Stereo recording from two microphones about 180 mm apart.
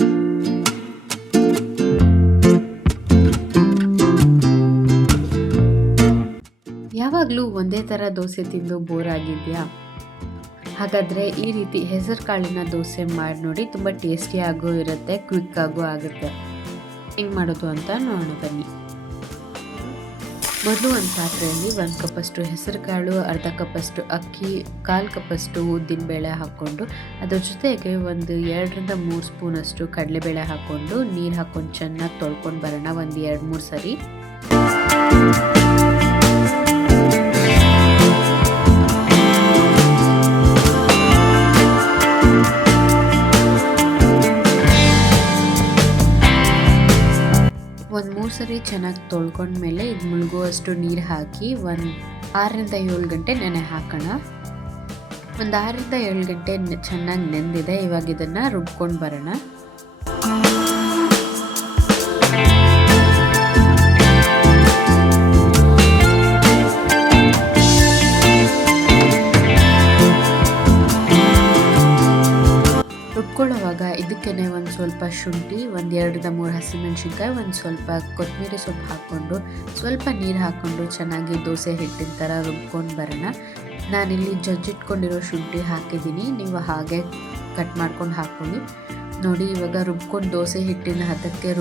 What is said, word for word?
ಯಾವಾಗಲೂ ಒಂದೇ ಥರ ದೋಸೆ ತಿಂದು ಬೋರ್ ಆಗಿದೆಯಾ? ಹಾಗಾದರೆ ಈ ರೀತಿ ಹೆಸರು ಕಾಳಿನ ದೋಸೆ ಮಾಡಿ ನೋಡಿ, ತುಂಬ ಟೇಸ್ಟಿಯಾಗೂ ಇರುತ್ತೆ, ಕ್ವಿಕ್ಕಾಗೂ ಆಗುತ್ತೆ. ಹೆಂಗೆ ಮಾಡೋದು ಅಂತ ನೋಡೋಣ ಬನ್ನಿ. ಮೊದಲು ಒಂದು ಪಾತ್ರೆಯಲ್ಲಿ ಒಂದು ಕಪ್ಪಷ್ಟು ಹೆಸರು ಕಾಳು, ಅರ್ಧ ಕಪ್ಪಷ್ಟು ಅಕ್ಕಿ, ಕಾಲು ಕಪ್ಪಷ್ಟು ಉದ್ದಿನಬೇಳೆ ಹಾಕ್ಕೊಂಡು ಅದ್ರ ಜೊತೆಗೆ ಒಂದು ಎರಡರಿಂದ ಮೂರು ಸ್ಪೂನಷ್ಟು ಕಡಲೆಬೇಳೆ ಹಾಕ್ಕೊಂಡು ನೀರು ಹಾಕ್ಕೊಂಡು ಚೆನ್ನಾಗಿ ತೊಳ್ಕೊಂಡು ಬರೋಣ ಒಂದು ಎರಡು ಮೂರು ಸರಿ. ಒಂದು ಮೂರು ಸರಿ ಚೆನ್ನಾಗಿ ತೊಳ್ಕೊಂಡ್ಮೇಲೆ ಇದು ಮುಳುಗುವಷ್ಟು ನೀರು ಹಾಕಿ ಒಂದು ಆರರಿಂದ ಏಳು ಗಂಟೆ ನೆನೆ ಹಾಕೋಣ. ಒಂದು ಆರರಿಂದ ಏಳು ಗಂಟೆ ಚೆನ್ನಾಗಿ ನೆಂದಿದೆ. ಇವಾಗ ಇದನ್ನು ರುಬ್ಕೊಂಡು ಬರೋಣ. ರುಬ್ಕೊಳ್ಳೋವಾಗ ಇದಕ್ಕೇ ಒಂದು ಸ್ವಲ್ಪ ಶುಂಠಿ, ಒಂದು ಎರಡರಿಂದ ಮೂರು ಹಸಿಮೆಣಸಿನ್ಕಾಯಿ, ಒಂದು ಸ್ವಲ್ಪ ಕೊತ್ತಂಬರಿ ಸೊಪ್ಪು ಹಾಕ್ಕೊಂಡು ಸ್ವಲ್ಪ ನೀರು ಹಾಕ್ಕೊಂಡು ಚೆನ್ನಾಗಿ ದೋಸೆ ಹಿಟ್ಟಿನ ಥರ ರುಬ್ಕೊಂಡು ಬರೋಣ. ನಾನಿಲ್ಲಿ ಜಜ್ಜಿಟ್ಕೊಂಡಿರೋ ಶುಂಠಿ ಹಾಕಿದ್ದೀನಿ, ನೀವು ಹಾಗೆ ಕಟ್ ಮಾಡ್ಕೊಂಡು ಹಾಕ್ಕೊಳ್ಳಿ. ನೋಡಿ ಇವಾಗ ರುಬ್ಕೊಂಡು ದೋಸೆ ಹಿಟ್ಟಿನ ಹದಕ್ಕೆ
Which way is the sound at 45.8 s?
Centre (ahead or behind).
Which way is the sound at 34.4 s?
Centre (ahead or behind).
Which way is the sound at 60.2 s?
Centre (ahead or behind).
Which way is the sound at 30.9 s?
15° right (ahead or behind).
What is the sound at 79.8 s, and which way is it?
Speech, 15° right (ahead or behind).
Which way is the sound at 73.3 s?
15° right (ahead or behind).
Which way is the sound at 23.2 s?
15° right (ahead or behind).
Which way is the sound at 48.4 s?
15° right (ahead or behind).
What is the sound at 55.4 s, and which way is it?
A woman's voice, 20° right (ahead or behind).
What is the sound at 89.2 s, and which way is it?
Speech, 15° right (ahead or behind).